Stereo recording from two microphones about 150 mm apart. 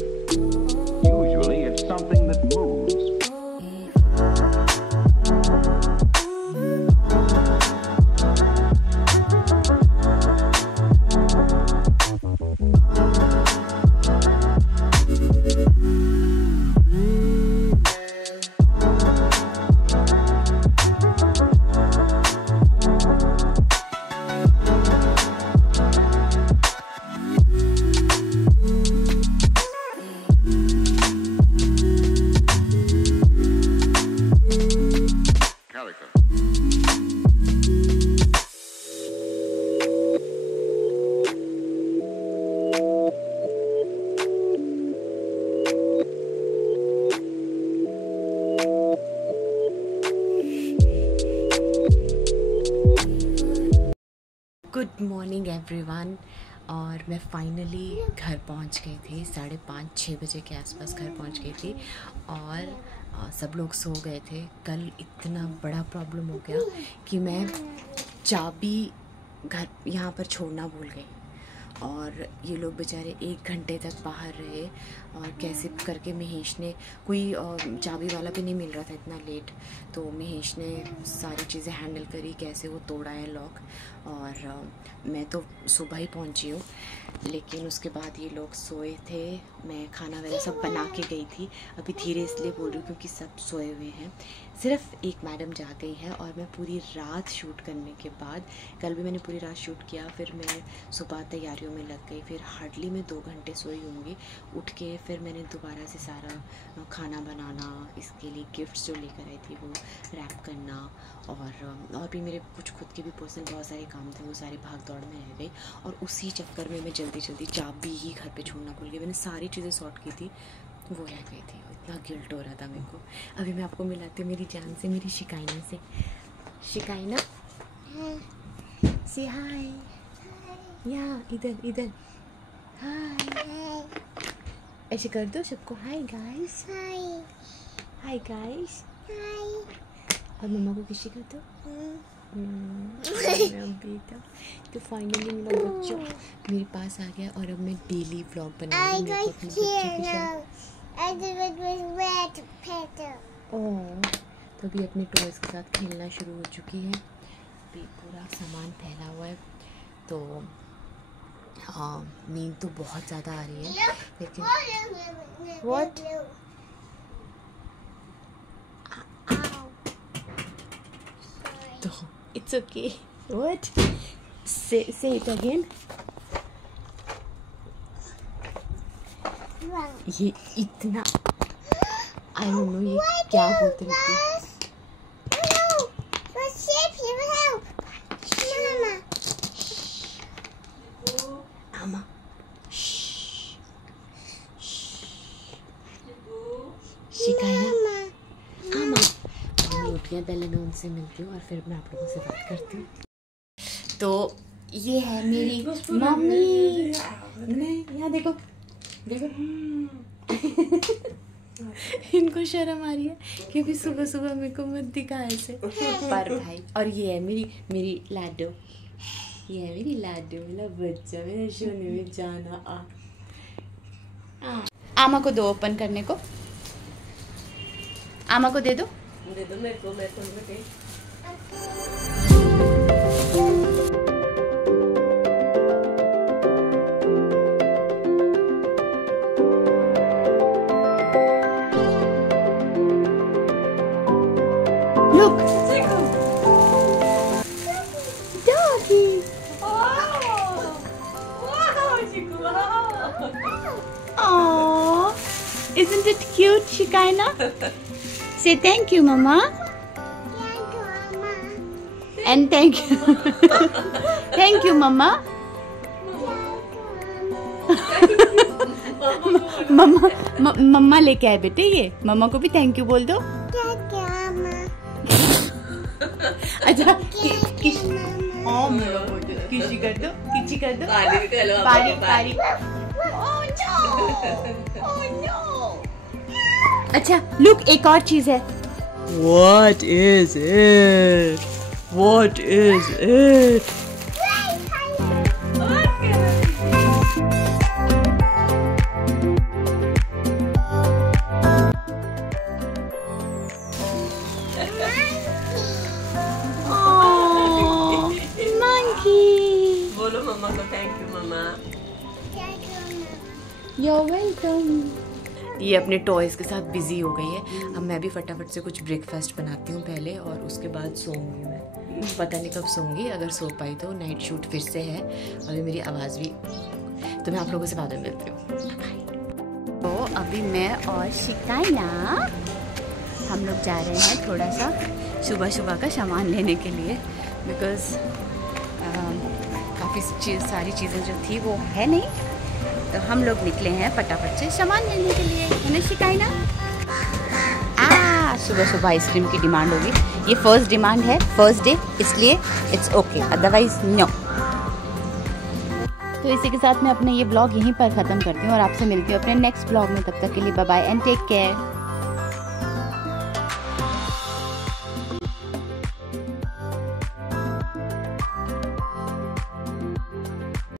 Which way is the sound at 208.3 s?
30° right (ahead or behind).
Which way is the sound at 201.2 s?
10° left (ahead or behind).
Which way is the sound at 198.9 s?
20° left (ahead or behind).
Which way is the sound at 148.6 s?
30° left (ahead or behind).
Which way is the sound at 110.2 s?
10° left (ahead or behind).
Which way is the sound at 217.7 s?
45° right (ahead or behind).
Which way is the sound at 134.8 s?
15° right (ahead or behind).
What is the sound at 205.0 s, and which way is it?
Speech, 20° right (ahead or behind).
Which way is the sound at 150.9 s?
15° left (ahead or behind).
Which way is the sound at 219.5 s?
60° right (ahead or behind).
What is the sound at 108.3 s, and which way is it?
Speech, 10° left (ahead or behind).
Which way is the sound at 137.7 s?
10° right (ahead or behind).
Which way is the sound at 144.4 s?
15° right (ahead or behind).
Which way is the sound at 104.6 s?
10° left (ahead or behind).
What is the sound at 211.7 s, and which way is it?
A woman's voice, centre (ahead or behind).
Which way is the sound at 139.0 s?
5° left (ahead or behind).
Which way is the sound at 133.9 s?
10° right (ahead or behind).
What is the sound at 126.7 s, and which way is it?
Speech, 15° left (ahead or behind).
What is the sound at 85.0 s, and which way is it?
Speech, 15° left (ahead or behind).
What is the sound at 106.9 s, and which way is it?
Speech, 10° left (ahead or behind).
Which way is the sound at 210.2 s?
25° right (ahead or behind).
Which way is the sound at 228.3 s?
5° left (ahead or behind).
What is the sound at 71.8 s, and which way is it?
Speech, 15° left (ahead or behind).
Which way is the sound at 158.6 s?
10° right (ahead or behind).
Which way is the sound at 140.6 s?
10° right (ahead or behind).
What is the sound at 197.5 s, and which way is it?
Baby cry, 45° left (ahead or behind).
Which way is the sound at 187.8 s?
15° left (ahead or behind).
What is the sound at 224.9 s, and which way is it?
A woman's voice, centre (ahead or behind).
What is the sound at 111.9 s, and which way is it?
Speech, 10° left (ahead or behind).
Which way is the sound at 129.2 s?
15° right (ahead or behind).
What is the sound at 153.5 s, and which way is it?
Speech, 15° right (ahead or behind).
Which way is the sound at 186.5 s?
55° left (ahead or behind).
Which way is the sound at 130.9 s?
15° right (ahead or behind).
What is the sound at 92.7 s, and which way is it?
Speech, 5° left (ahead or behind).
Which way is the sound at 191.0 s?
20° left (ahead or behind).